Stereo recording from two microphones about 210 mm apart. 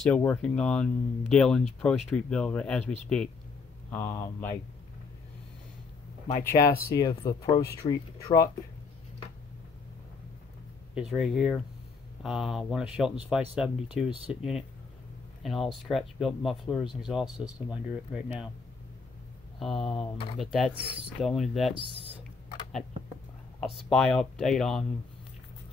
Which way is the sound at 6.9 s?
15° left (ahead or behind).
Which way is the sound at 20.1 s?
25° left (ahead or behind).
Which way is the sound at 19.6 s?
Centre (ahead or behind).